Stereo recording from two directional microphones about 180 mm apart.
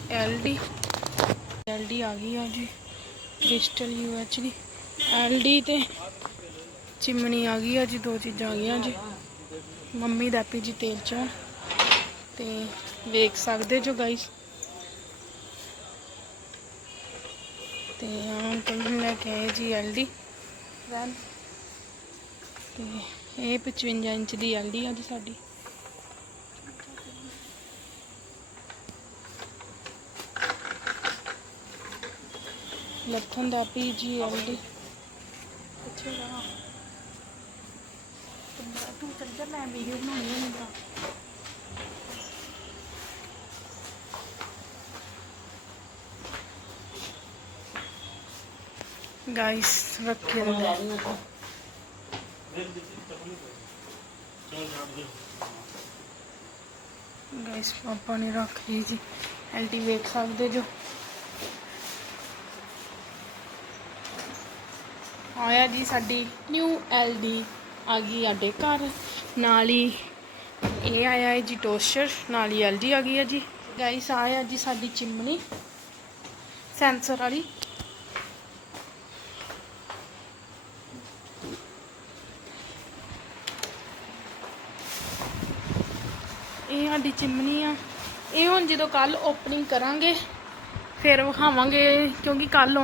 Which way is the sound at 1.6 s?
20° right (ahead or behind).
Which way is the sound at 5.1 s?
35° right (ahead or behind).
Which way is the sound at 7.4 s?
5° right (ahead or behind).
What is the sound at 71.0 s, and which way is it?
Speech, 5° right (ahead or behind).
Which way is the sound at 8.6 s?
35° right (ahead or behind).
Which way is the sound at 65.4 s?
15° right (ahead or behind).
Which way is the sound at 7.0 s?
20° right (ahead or behind).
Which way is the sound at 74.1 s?
15° right (ahead or behind).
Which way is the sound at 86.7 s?
10° right (ahead or behind).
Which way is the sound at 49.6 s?
15° left (ahead or behind).